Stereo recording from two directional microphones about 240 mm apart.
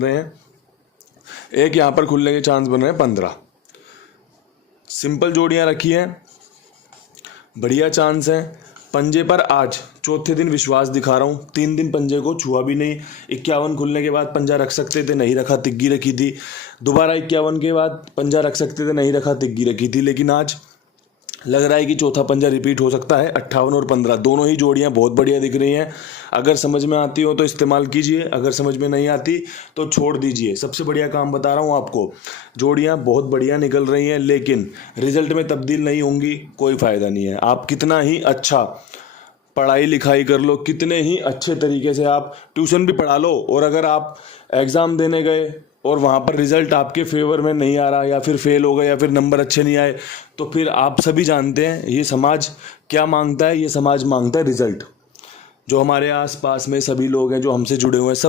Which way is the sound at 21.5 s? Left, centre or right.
Left.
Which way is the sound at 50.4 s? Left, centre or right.
Left.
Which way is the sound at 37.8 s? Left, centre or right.
Left.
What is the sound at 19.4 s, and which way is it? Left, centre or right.
A man's voice, centre.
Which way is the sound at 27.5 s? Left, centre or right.
Left.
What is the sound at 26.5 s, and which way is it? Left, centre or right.
Speech, left.